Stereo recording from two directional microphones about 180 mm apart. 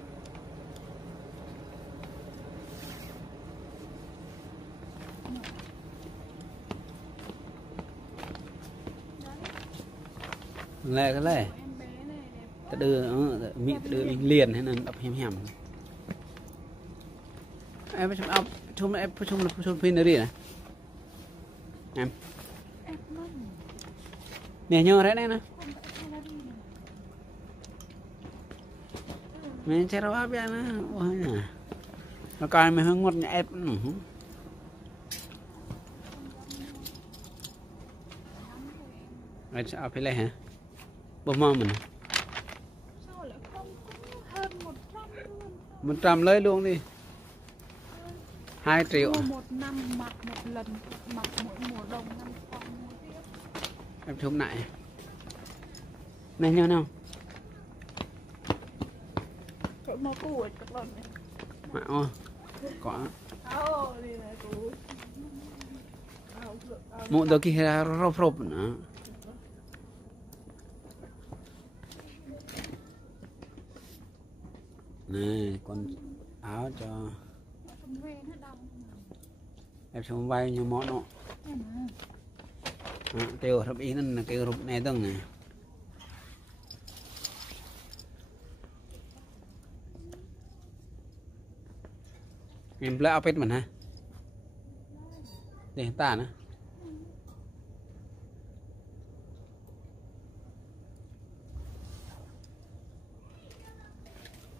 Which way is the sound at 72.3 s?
60° left (ahead or behind).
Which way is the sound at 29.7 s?
Centre (ahead or behind).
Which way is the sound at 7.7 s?
5° right (ahead or behind).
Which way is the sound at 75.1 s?
Centre (ahead or behind).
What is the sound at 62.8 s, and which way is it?
Speech, centre (ahead or behind).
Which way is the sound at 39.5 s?
Centre (ahead or behind).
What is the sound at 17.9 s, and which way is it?
Speech, 10° right (ahead or behind).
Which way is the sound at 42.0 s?
5° left (ahead or behind).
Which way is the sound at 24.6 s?
10° right (ahead or behind).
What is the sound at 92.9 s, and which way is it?
Speech, centre (ahead or behind).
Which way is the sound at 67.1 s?
Centre (ahead or behind).